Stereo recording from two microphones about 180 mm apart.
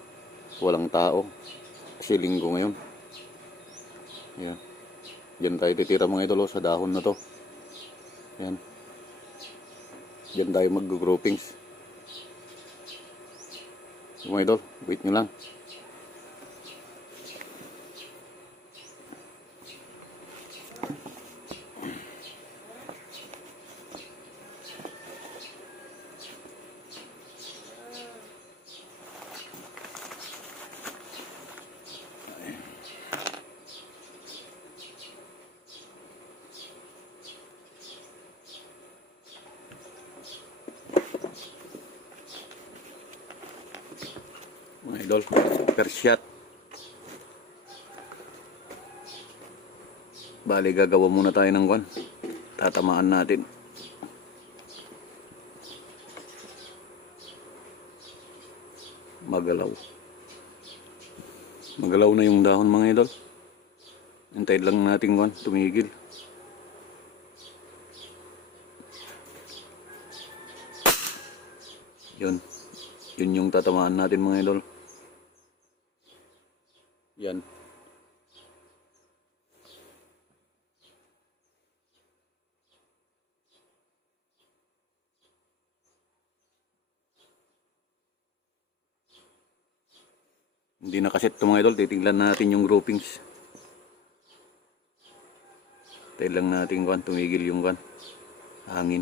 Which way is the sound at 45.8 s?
75° left (ahead or behind).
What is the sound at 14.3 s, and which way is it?
Speech, 20° left (ahead or behind).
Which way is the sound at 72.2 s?
65° left (ahead or behind).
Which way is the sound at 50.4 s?
65° left (ahead or behind).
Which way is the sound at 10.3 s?
20° left (ahead or behind).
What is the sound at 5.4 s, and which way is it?
Speech, 20° left (ahead or behind).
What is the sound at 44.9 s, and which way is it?
Pigeon, 60° left (ahead or behind).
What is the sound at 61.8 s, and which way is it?
Speech, 90° left.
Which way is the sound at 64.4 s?
80° left.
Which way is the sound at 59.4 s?
65° left (ahead or behind).